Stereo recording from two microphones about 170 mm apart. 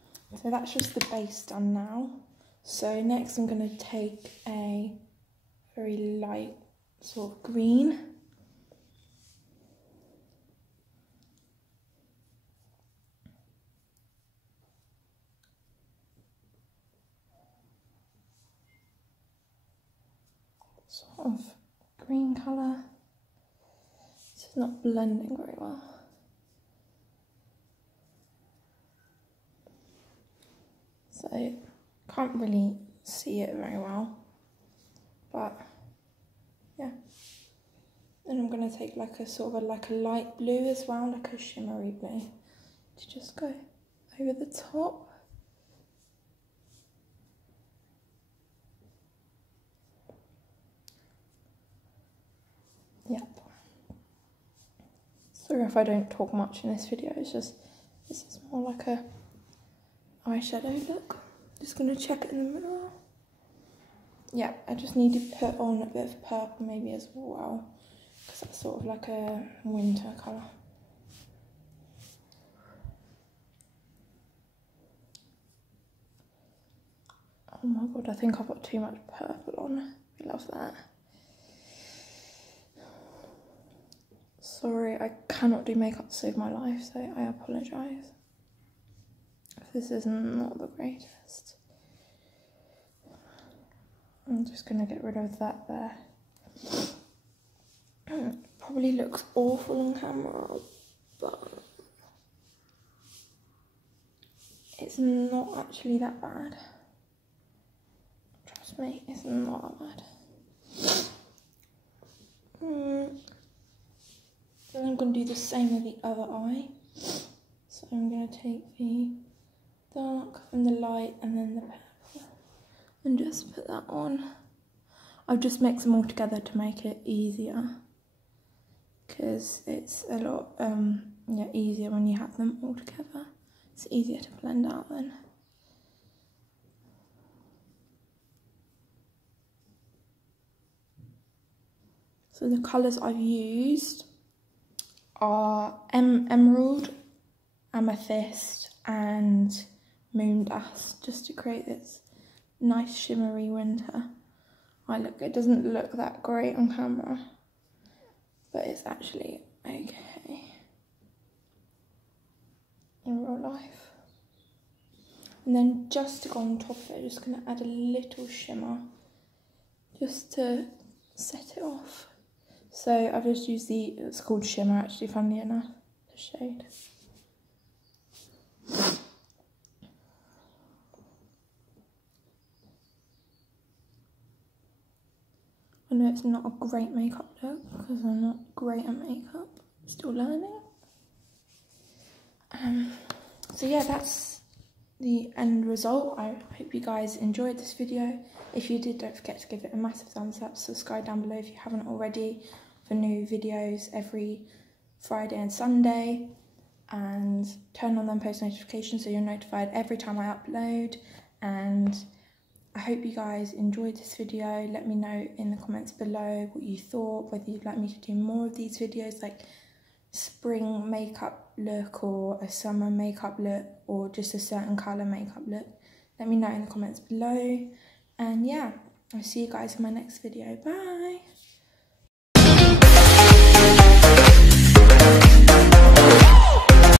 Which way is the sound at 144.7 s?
5° left (ahead or behind).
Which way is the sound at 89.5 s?
5° left (ahead or behind).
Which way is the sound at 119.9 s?
25° right (ahead or behind).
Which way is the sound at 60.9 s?
40° right (ahead or behind).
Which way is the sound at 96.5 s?
Centre (ahead or behind).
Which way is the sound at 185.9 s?
15° right (ahead or behind).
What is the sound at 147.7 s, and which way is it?
A woman's voice, centre (ahead or behind).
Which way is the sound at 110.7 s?
35° right (ahead or behind).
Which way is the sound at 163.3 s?
Centre (ahead or behind).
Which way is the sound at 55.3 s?
5° right (ahead or behind).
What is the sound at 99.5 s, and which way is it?
Speech, 40° right (ahead or behind).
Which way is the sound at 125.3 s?
10° right (ahead or behind).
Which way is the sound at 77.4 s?
Centre (ahead or behind).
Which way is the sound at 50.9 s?
Centre (ahead or behind).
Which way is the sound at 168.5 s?
10° right (ahead or behind).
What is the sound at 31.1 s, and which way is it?
Whispering, 5° right (ahead or behind).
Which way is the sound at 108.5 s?
5° right (ahead or behind).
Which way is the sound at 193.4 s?
5° right (ahead or behind).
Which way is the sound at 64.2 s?
5° right (ahead or behind).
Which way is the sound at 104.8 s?
40° right (ahead or behind).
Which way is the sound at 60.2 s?
15° right (ahead or behind).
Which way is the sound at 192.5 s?
10° right (ahead or behind).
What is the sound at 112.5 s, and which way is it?
Speech, 40° right (ahead or behind).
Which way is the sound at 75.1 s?
Centre (ahead or behind).